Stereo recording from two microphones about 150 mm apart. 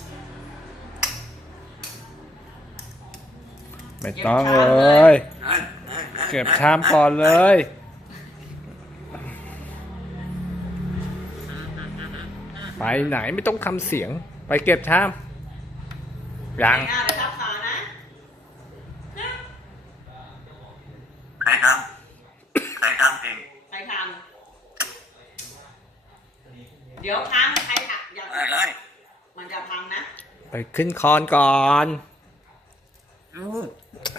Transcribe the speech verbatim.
ไม่ต้องเลยเก็บชามก่อนเลยไปไหนไม่ต้องทำเสียงไปเก็บชามยังใครทำใครทำเองใครทำเดี๋ยวพังใครทำอย่าเลยมันจะพังนะไปขึ้นคอนก่อน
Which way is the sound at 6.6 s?
5° left (ahead or behind).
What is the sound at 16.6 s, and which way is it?
Speech, 10° left (ahead or behind).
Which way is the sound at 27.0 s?
55° left (ahead or behind).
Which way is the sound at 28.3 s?
5° right (ahead or behind).